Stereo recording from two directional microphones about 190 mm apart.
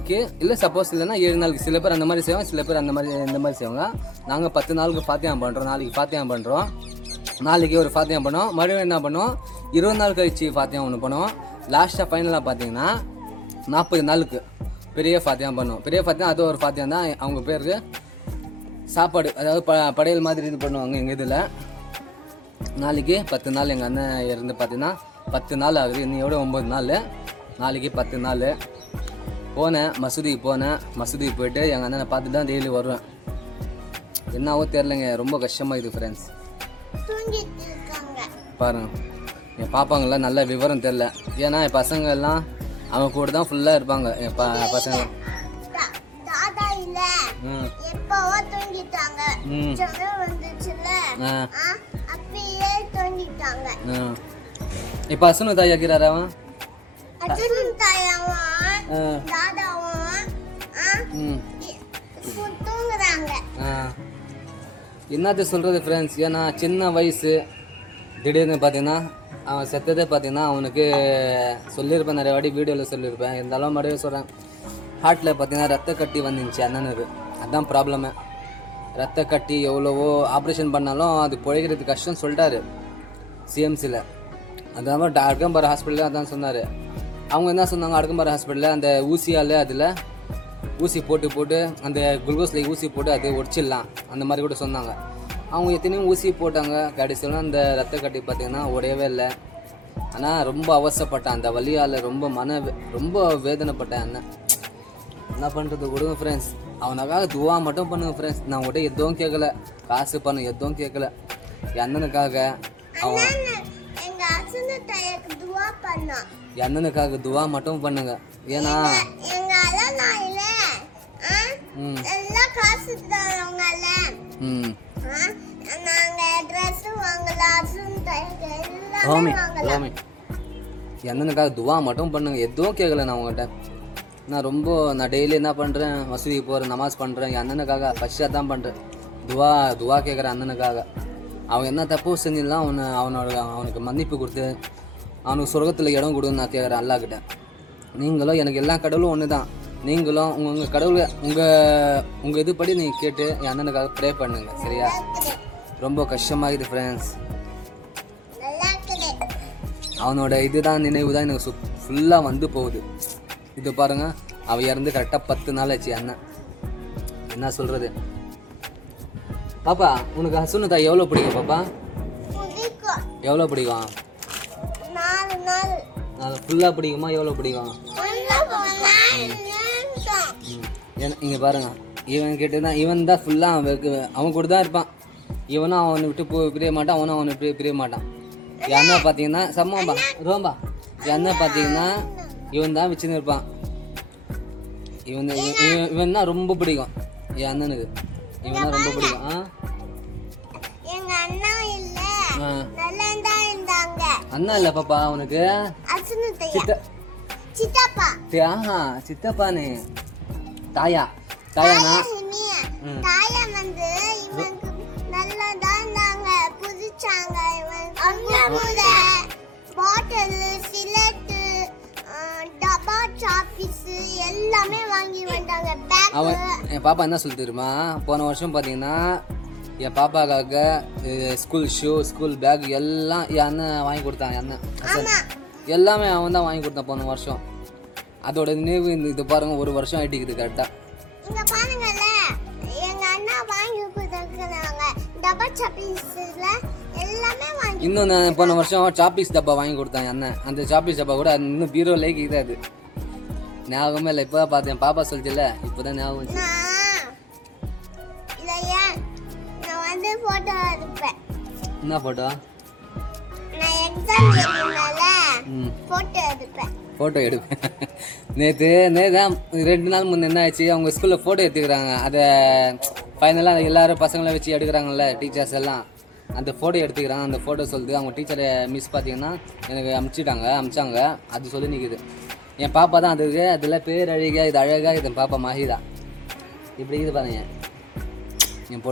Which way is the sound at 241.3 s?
10° right (ahead or behind).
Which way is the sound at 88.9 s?
20° left (ahead or behind).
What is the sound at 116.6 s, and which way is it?
A man's voice, 25° left (ahead or behind).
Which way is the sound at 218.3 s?
30° right (ahead or behind).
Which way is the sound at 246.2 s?
15° right (ahead or behind).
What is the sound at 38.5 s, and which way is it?
A man's voice, 20° left (ahead or behind).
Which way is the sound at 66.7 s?
25° left (ahead or behind).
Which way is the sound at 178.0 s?
25° right (ahead or behind).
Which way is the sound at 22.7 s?
20° left (ahead or behind).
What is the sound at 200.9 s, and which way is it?
Child singing, 10° right (ahead or behind).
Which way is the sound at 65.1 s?
25° left (ahead or behind).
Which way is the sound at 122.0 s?
15° right (ahead or behind).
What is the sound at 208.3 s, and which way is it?
Speech, 15° left (ahead or behind).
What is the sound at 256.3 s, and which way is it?
Babbling, 15° right (ahead or behind).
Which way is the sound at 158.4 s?
25° right (ahead or behind).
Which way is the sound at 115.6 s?
15° right (ahead or behind).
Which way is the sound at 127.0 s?
15° right (ahead or behind).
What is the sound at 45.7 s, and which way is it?
Music, 20° right (ahead or behind).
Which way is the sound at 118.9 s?
15° right (ahead or behind).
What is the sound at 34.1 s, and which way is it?
A man's voice, 20° left (ahead or behind).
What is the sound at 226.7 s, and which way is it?
Music, 25° left (ahead or behind).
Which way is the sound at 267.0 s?
25° left (ahead or behind).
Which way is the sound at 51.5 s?
20° right (ahead or behind).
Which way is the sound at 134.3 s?
20° left (ahead or behind).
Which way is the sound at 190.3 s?
20° left (ahead or behind).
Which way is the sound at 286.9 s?
20° left (ahead or behind).